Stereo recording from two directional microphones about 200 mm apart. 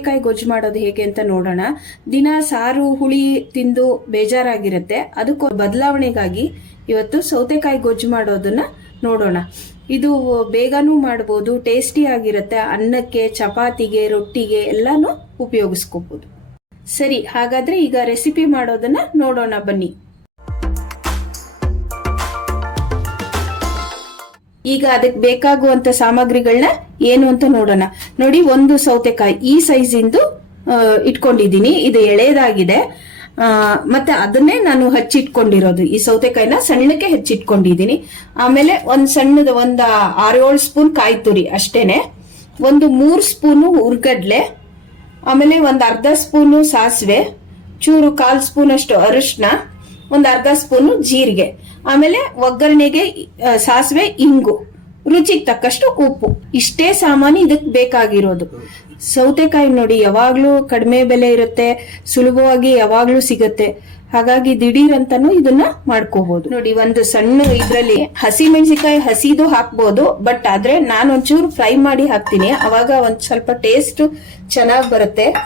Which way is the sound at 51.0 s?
45° left (ahead or behind).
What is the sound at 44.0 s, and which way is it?
Speech, 45° left (ahead or behind).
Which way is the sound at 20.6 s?
Centre (ahead or behind).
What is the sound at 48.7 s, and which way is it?
Speech, 40° left (ahead or behind).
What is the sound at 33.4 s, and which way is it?
A woman's voice, 60° left (ahead or behind).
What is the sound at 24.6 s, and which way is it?
A woman's voice, 50° left (ahead or behind).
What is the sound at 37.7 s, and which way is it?
Speech, 40° left (ahead or behind).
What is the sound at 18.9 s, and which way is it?
A woman's voice, 45° left (ahead or behind).